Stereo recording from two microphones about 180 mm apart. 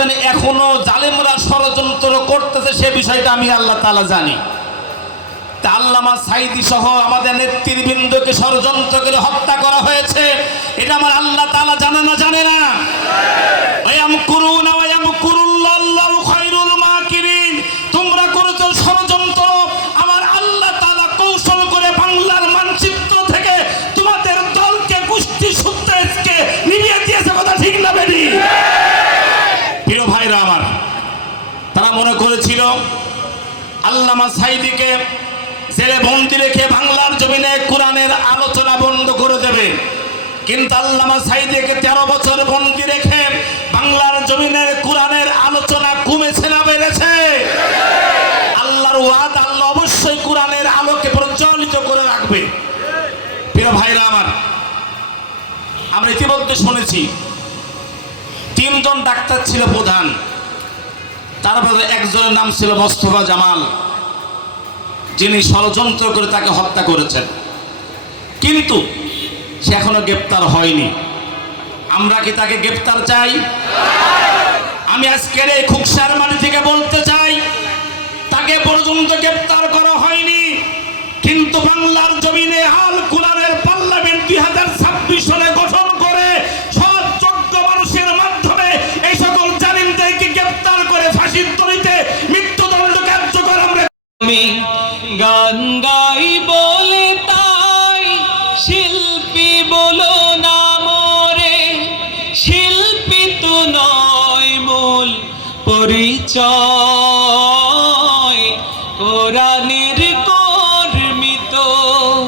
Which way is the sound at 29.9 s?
40° left (ahead or behind).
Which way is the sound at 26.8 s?
40° left (ahead or behind).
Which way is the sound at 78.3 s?
40° left (ahead or behind).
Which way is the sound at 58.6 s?
40° left (ahead or behind).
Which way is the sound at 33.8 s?
40° left (ahead or behind).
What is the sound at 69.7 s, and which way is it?
A man's voice, 45° left (ahead or behind).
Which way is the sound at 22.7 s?
40° left (ahead or behind).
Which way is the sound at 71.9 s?
45° left (ahead or behind).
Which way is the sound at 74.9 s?
40° left (ahead or behind).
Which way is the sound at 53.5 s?
40° left (ahead or behind).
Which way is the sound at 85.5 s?
45° left (ahead or behind).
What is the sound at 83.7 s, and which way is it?
Music, 50° left (ahead or behind).